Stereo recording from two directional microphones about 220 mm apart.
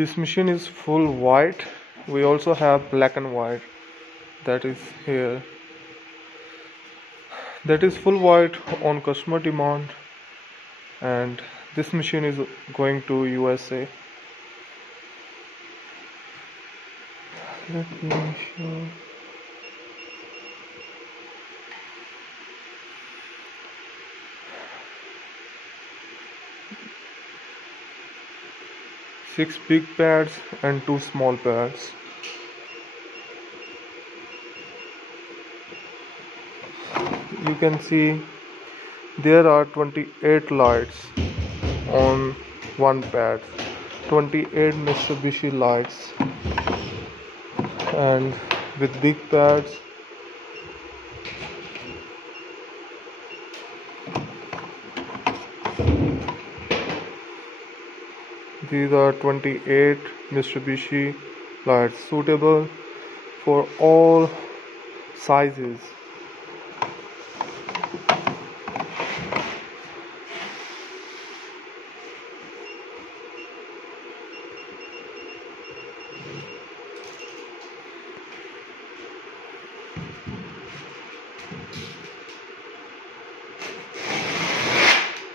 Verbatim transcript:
This machine is full white. We also have black and white, that is here. That is full white on customer demand, and this machine is going to U S A. Let me show. Six big pads and two small pads. You can see there are twenty-eight lights on one pad, twenty-eight Mitsubishi lights, and with big pads. These are twenty-eight Mitsubishi lights suitable for all sizes.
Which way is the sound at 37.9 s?
10° right (ahead or behind).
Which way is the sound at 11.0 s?
5° right (ahead or behind).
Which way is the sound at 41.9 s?
5° right (ahead or behind).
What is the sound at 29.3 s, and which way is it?
Speech, 10° right (ahead or behind).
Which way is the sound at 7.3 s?
5° right (ahead or behind).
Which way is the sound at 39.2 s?
10° right (ahead or behind).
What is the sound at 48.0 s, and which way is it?
Speech, 20° right (ahead or behind).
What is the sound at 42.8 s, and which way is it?
Speech, 10° right (ahead or behind).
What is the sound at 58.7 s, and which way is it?
Speech, 10° right (ahead or behind).